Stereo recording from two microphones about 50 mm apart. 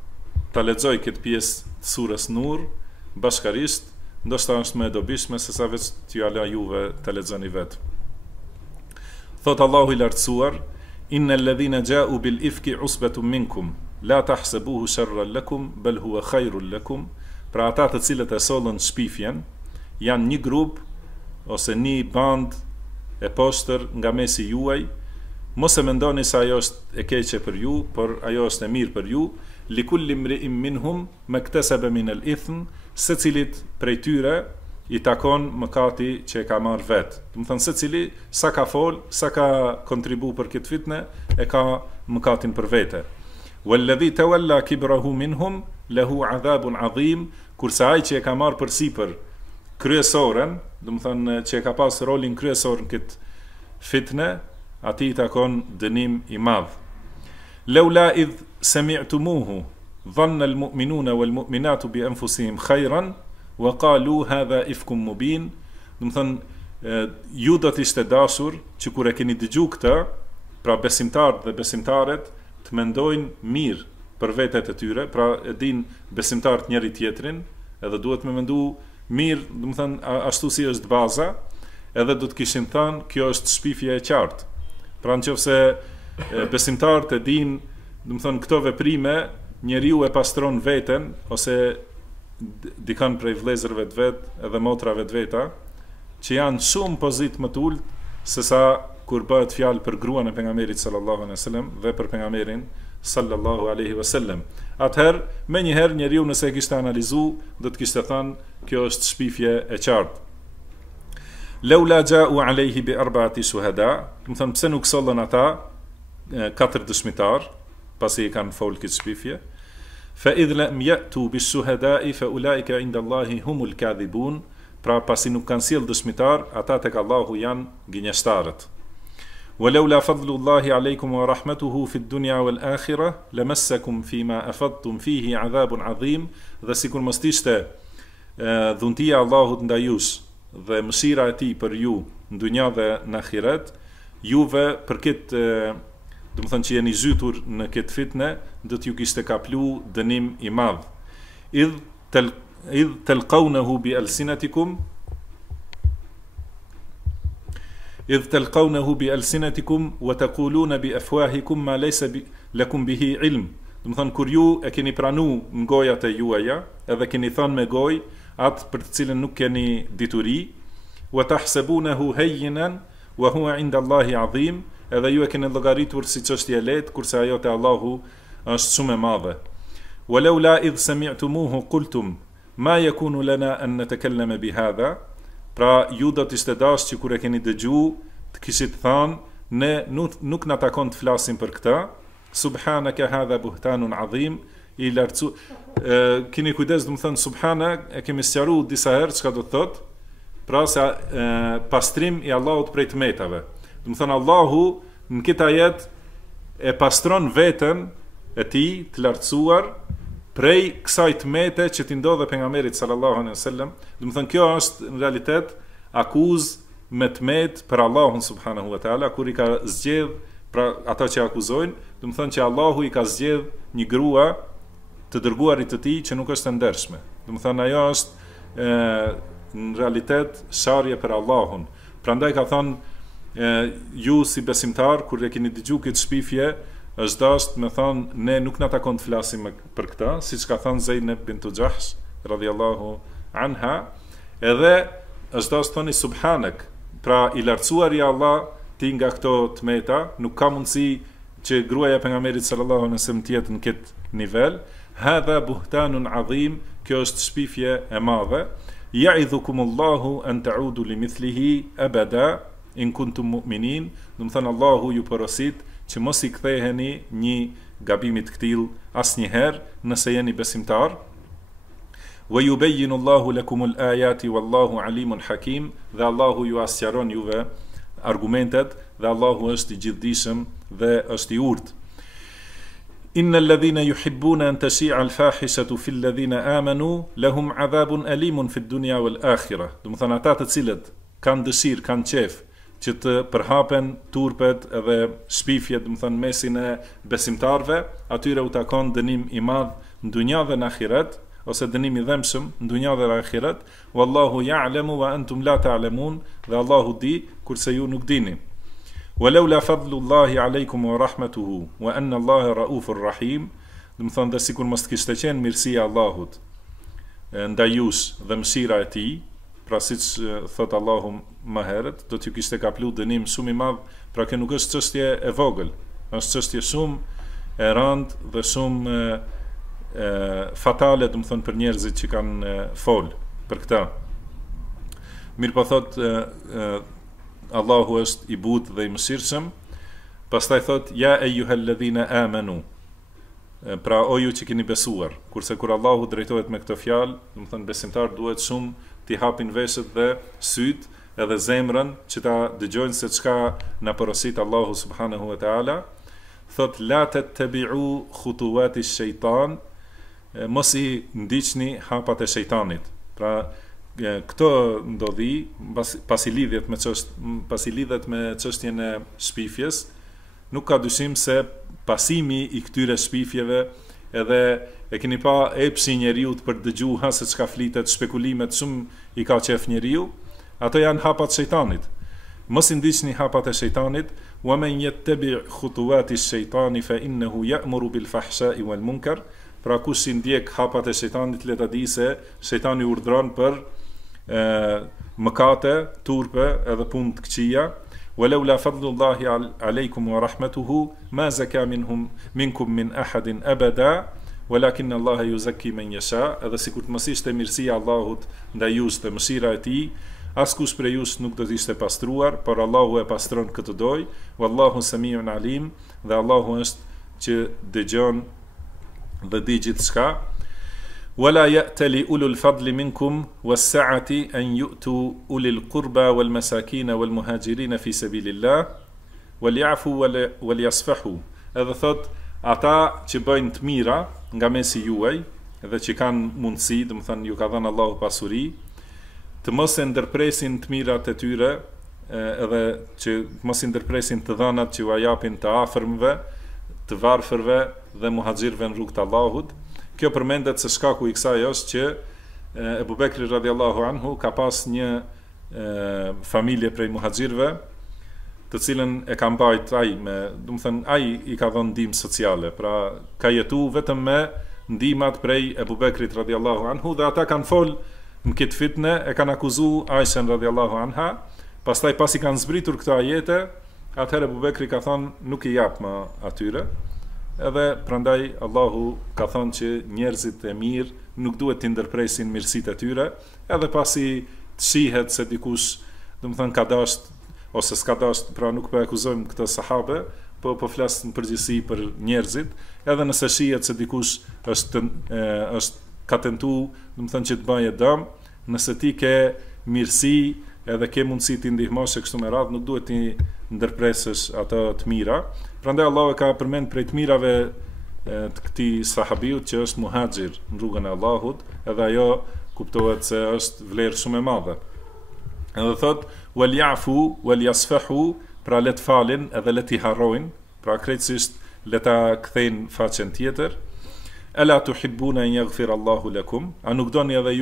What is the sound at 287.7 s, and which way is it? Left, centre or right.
Speech, centre.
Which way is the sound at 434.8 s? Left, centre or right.
Centre.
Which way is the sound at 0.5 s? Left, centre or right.
Centre.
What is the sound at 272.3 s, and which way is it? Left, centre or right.
Speech, centre.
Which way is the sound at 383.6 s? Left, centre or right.
Centre.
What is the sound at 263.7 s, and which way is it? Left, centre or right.
Speech, centre.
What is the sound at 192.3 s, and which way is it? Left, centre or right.
Speech, centre.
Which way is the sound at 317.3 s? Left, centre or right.
Centre.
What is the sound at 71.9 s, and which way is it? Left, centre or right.
Speech, right.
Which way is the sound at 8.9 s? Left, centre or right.
Centre.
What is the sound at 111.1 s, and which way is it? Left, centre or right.
Speech, centre.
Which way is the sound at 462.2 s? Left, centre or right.
Centre.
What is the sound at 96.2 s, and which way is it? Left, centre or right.
Speech, centre.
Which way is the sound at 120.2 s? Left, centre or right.
Centre.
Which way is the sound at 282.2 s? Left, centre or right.
Centre.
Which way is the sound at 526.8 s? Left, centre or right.
Centre.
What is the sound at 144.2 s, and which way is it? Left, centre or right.
Speech, centre.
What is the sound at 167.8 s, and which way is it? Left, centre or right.
A man's voice, centre.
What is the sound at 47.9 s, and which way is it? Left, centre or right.
A man's voice, centre.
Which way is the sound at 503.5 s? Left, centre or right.
Centre.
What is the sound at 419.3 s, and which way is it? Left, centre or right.
Speech, centre.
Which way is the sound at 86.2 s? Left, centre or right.
Right.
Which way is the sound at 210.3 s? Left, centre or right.
Centre.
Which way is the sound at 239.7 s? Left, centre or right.
Centre.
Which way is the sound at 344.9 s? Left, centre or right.
Centre.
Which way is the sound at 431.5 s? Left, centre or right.
Centre.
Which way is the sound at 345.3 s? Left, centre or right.
Centre.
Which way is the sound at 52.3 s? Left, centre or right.
Centre.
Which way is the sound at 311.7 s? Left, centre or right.
Centre.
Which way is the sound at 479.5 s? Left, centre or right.
Centre.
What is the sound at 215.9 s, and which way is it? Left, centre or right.
Speech, centre.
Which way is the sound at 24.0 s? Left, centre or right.
Centre.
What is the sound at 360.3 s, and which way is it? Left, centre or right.
Speech, centre.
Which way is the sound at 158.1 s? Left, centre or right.
Centre.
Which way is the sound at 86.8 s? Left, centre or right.
Centre.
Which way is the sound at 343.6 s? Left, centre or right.
Centre.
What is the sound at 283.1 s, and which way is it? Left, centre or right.
Speech, centre.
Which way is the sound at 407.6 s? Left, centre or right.
Centre.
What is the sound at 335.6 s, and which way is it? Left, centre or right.
Speech, centre.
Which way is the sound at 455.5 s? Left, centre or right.
Centre.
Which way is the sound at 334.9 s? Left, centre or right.
Centre.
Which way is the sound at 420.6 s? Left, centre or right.
Centre.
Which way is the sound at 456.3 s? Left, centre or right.
Centre.